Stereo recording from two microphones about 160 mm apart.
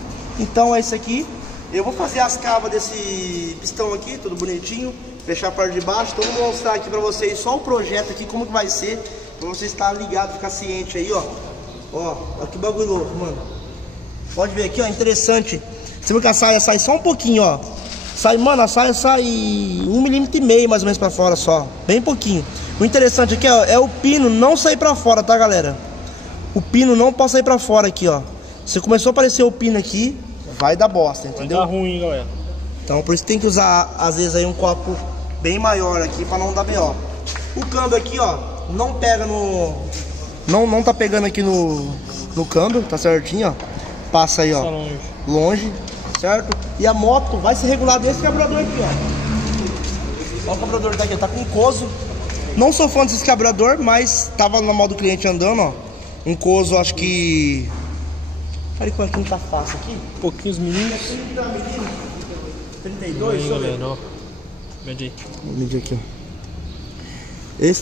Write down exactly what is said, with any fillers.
Então é isso aqui. Eu vou fazer as cavas desse pistão aqui, tudo bonitinho, fechar a parte de baixo. Então vou mostrar aqui pra vocês só o projeto aqui, como que vai ser, pra vocês estarem ligados, ficar ciente aí, ó. Ó, olha que bagulho louco, mano. Pode ver aqui, ó, interessante. Você viu que a saia sai só um pouquinho, ó. Sai, mano, a saia sai um milímetro e meio mais ou menos pra fora só, bem pouquinho. O interessante aqui, ó, é o pino não sair pra fora, tá, galera? O pino não pode sair pra fora aqui, ó. Se começou a aparecer o pino aqui, vai dar bosta, entendeu? Vai dar ruim, galera. Então por isso tem que usar, às vezes, aí um copo bem maior aqui pra não dar B O. O câmbio aqui, ó, não pega no... Não, não tá pegando aqui no, no câmbio, tá certinho, ó. Passa aí, ó, longe. longe, certo? E a moto vai ser regulada desse carburador aqui, ó. Ó o carburador daqui, tá com coso. Não sou fã desse carburador, mas tava na mão do cliente andando, ó. Um coso, acho que... Olha como é que não tá fácil aqui. Pouquinhos milímetros. trinta e dois, deixa eu ver. Mede aí. Vou medir aqui, ó. Esse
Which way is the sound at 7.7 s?
20° left (ahead or behind).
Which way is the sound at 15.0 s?
60° left (ahead or behind).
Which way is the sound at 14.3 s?
20° left (ahead or behind).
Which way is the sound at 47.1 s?
50° left (ahead or behind).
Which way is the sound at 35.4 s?
10° left (ahead or behind).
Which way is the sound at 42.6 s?
5° right (ahead or behind).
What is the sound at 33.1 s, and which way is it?
Speech, 70° left (ahead or behind).